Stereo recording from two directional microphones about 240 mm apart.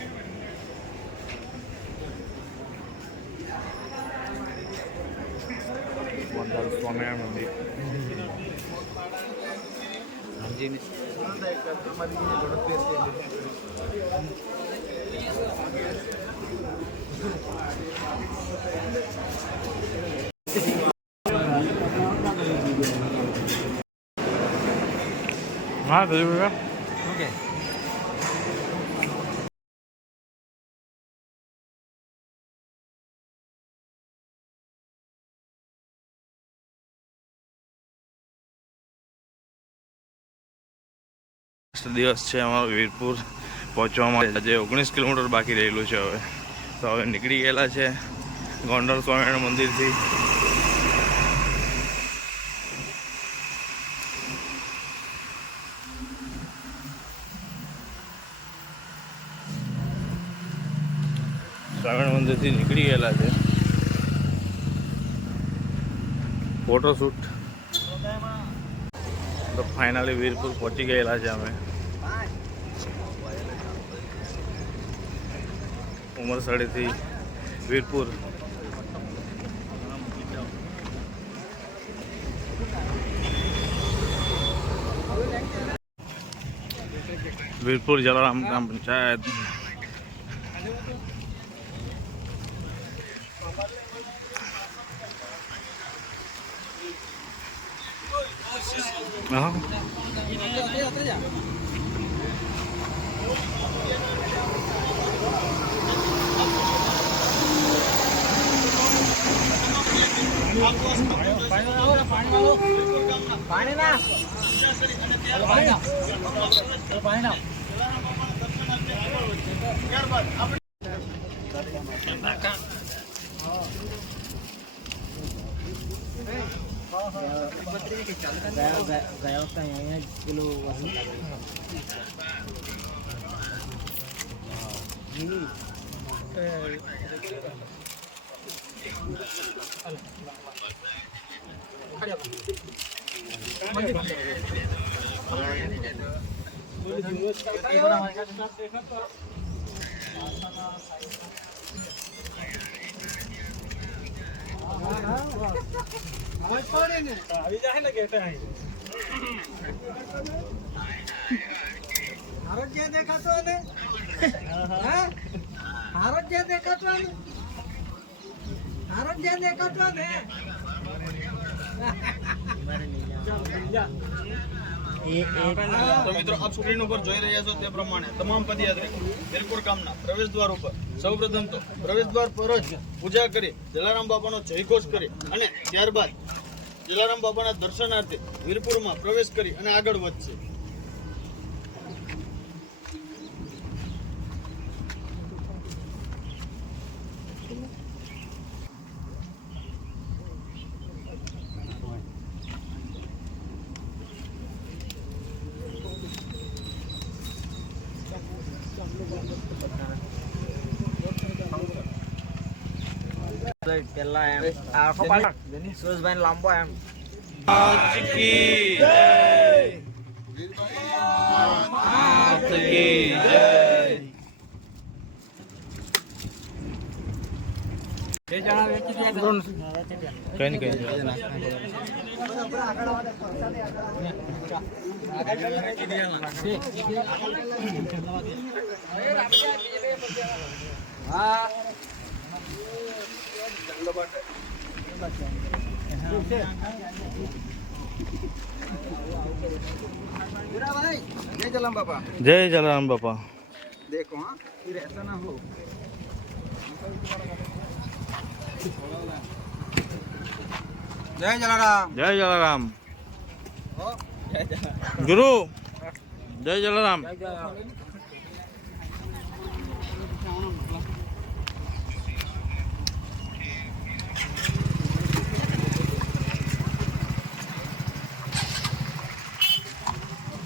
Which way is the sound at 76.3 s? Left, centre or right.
Centre.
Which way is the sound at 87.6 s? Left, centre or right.
Centre.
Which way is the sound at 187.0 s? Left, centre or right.
Left.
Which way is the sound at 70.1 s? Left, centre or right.
Centre.